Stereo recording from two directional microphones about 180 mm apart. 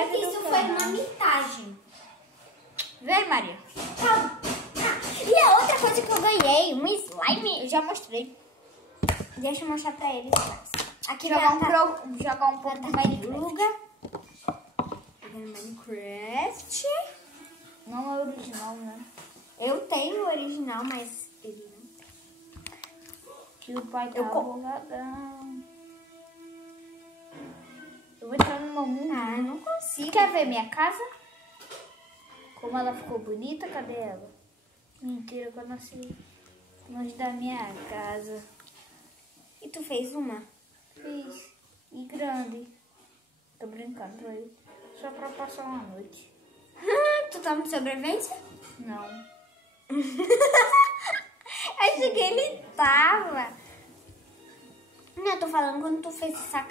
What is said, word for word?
Isso foi uma mitagem. Vem, Maria. Tá. E a outra coisa que eu ganhei, um slime, eu já mostrei. Deixa eu mostrar pra eles. Aqui jogar um, tá... pro... jogar um pouco de Minecraft. Minecraft. Não é original, né? Eu tenho o original, mas ele não tem. Que o pai tá eu boladão. Eu vou entrar no meu mundo. Ah, não consigo. Quer ver minha casa? Como ela ficou bonita? Cadê ela? Mentira, que eu nasci longe da minha casa. E tu fez uma? Fiz. E grande. Tô brincando aí. Só pra passar uma noite. Tu tá no sobrevivência? Não. Achei que ele tava. Não, eu tô falando quando tu fez essa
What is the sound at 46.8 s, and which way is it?
A woman's voice, 5° left (ahead or behind).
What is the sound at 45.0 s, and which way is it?
A woman's voice, 15° right (ahead or behind).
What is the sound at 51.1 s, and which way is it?
Laughter, 5° left (ahead or behind).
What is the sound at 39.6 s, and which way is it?
A child's voice, 10° left (ahead or behind).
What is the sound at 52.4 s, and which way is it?
A child's voice, 15° left (ahead or behind).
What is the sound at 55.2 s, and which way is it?
A child's voice, 15° left (ahead or behind).